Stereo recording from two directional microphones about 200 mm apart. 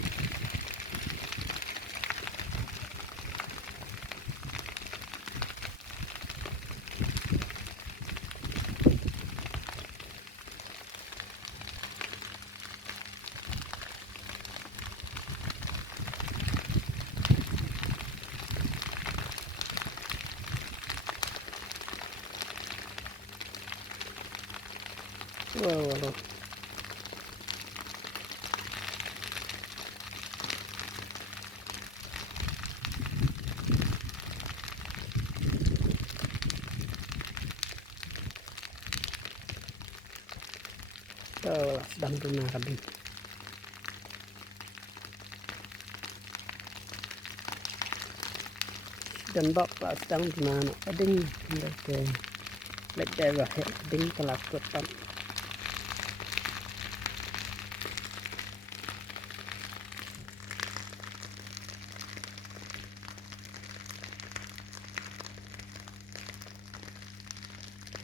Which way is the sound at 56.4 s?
Centre (ahead or behind).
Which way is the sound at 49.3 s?
Centre (ahead or behind).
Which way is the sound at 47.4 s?
20° left (ahead or behind).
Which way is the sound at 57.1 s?
15° left (ahead or behind).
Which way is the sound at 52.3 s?
Centre (ahead or behind).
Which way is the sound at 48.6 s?
5° left (ahead or behind).